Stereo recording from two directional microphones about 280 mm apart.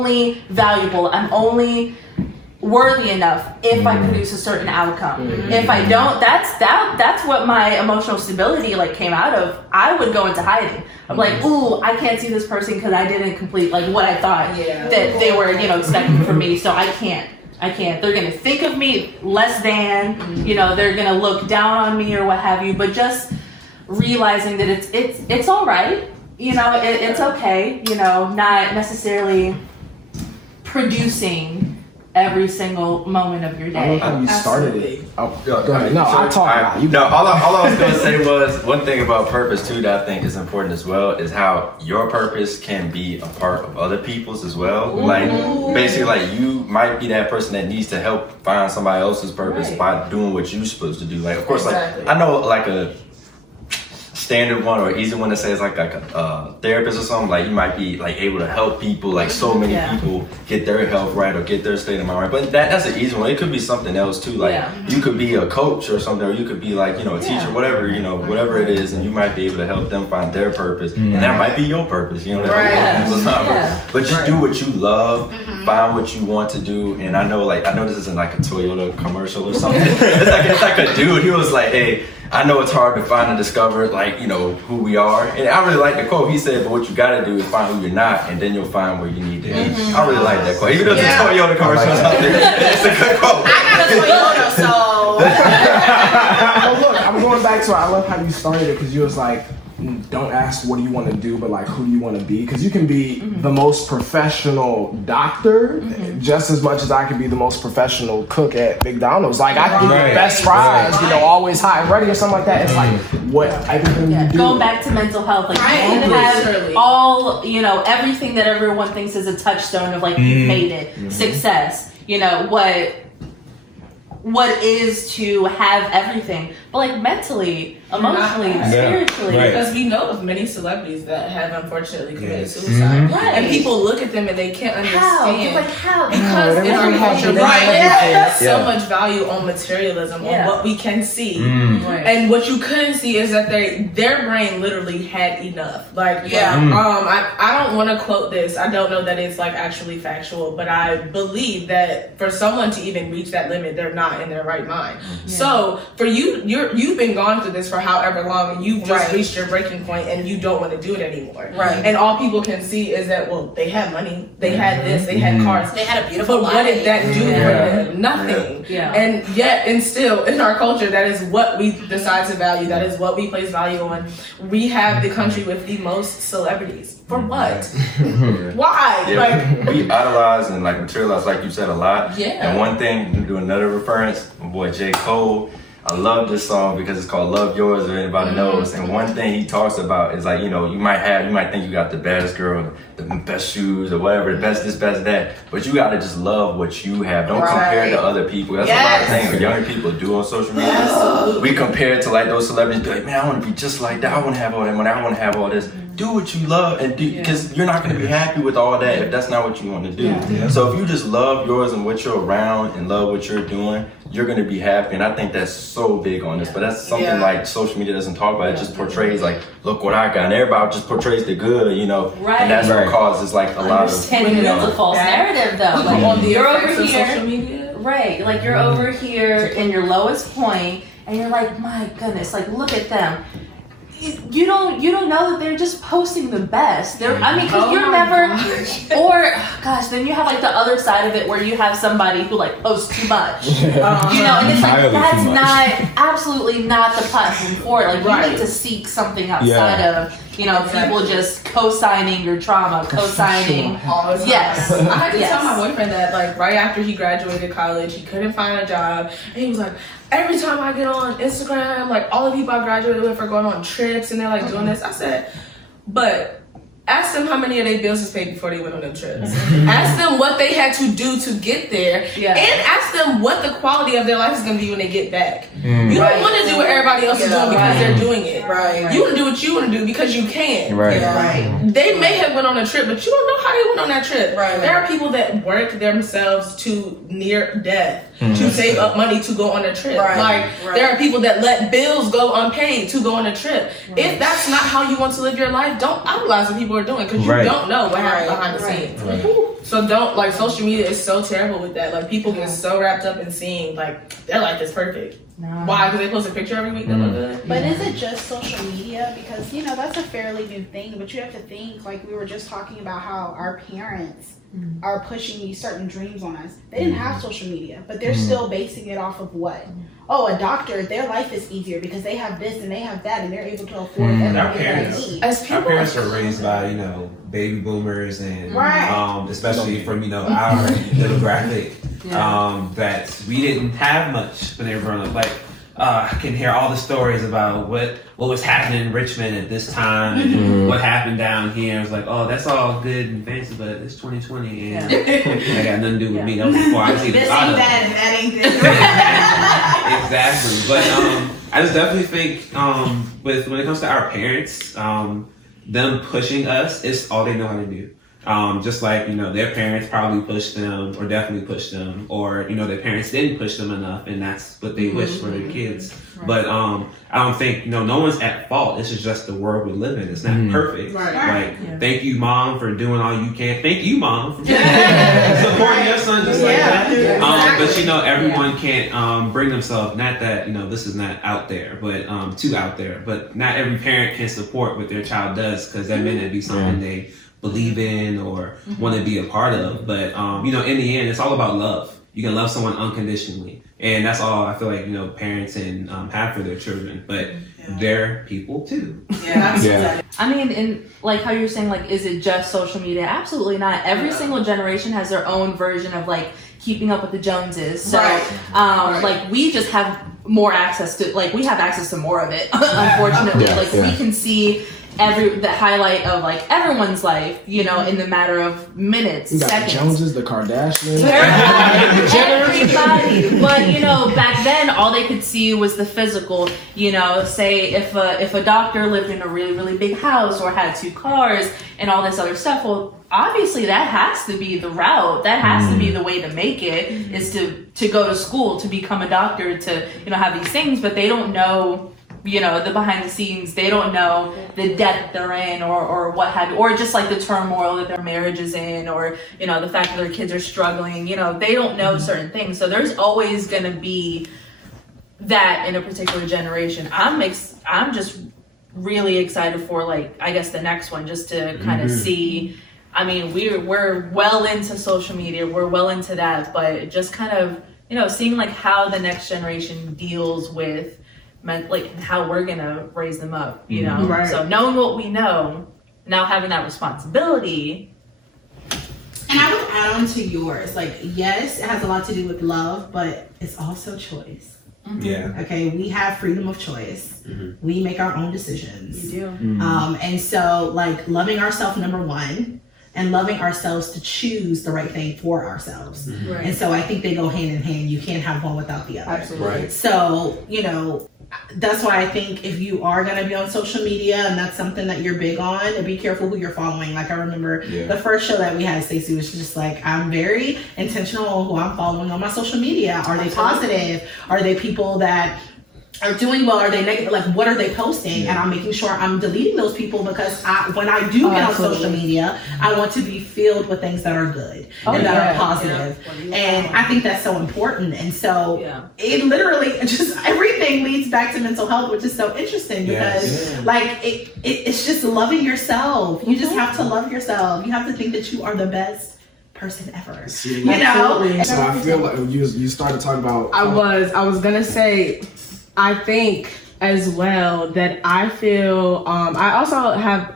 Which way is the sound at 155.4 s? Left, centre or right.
Centre.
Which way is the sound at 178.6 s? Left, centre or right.
Centre.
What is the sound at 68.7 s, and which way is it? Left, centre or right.
Speech, centre.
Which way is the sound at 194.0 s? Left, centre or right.
Centre.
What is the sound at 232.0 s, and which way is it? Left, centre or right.
A woman's voice, centre.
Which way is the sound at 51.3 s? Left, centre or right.
Centre.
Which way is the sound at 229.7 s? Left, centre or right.
Centre.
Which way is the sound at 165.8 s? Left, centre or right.
Centre.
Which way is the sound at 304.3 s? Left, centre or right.
Centre.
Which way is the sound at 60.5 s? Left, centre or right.
Centre.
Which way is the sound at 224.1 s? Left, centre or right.
Right.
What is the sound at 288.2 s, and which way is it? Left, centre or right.
Speech, centre.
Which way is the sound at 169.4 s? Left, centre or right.
Centre.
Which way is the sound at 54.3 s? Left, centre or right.
Centre.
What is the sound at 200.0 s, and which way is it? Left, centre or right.
A man's voice, centre.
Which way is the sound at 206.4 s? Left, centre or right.
Centre.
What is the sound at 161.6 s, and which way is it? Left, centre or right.
A man's voice, centre.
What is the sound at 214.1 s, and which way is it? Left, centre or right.
A man's voice, centre.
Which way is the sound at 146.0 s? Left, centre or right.
Centre.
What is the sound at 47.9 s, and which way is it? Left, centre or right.
Speech, centre.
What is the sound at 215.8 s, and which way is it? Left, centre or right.
Speech, centre.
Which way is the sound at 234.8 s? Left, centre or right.
Centre.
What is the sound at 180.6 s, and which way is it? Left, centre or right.
Speech, centre.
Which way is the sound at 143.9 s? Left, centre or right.
Centre.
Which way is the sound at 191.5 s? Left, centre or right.
Centre.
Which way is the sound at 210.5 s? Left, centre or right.
Centre.